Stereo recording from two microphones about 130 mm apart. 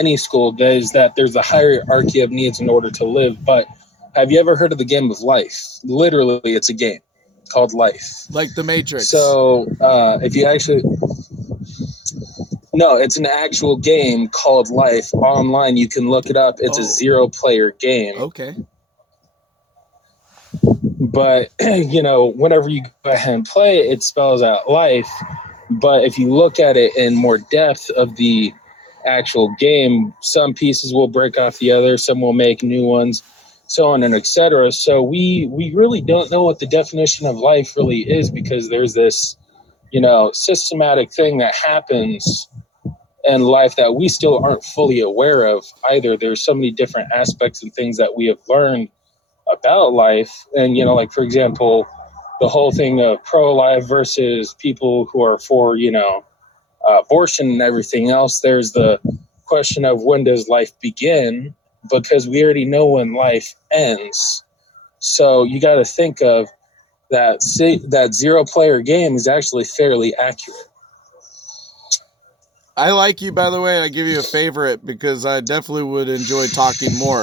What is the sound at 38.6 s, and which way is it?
Speech, 55° left (ahead or behind).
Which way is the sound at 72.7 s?
35° right (ahead or behind).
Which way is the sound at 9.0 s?
60° left (ahead or behind).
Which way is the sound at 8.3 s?
35° right (ahead or behind).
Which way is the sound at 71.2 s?
55° left (ahead or behind).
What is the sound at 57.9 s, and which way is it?
Speech, 55° left (ahead or behind).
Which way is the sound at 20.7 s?
55° left (ahead or behind).